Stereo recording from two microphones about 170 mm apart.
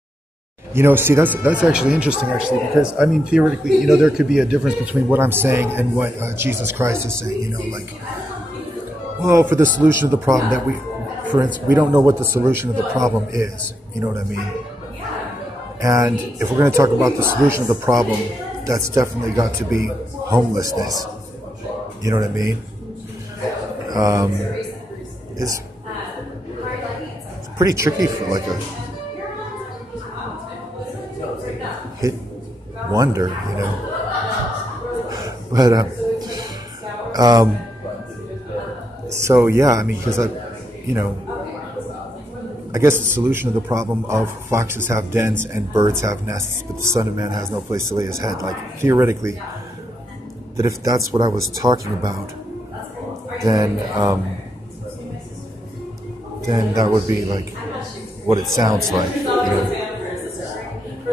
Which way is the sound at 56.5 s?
25° right (ahead or behind).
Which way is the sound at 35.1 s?
20° right (ahead or behind).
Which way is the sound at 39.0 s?
15° right (ahead or behind).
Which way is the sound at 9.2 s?
15° right (ahead or behind).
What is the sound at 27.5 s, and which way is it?
Speech, 20° right (ahead or behind).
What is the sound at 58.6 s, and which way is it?
A man's voice, 20° right (ahead or behind).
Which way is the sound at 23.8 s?
20° right (ahead or behind).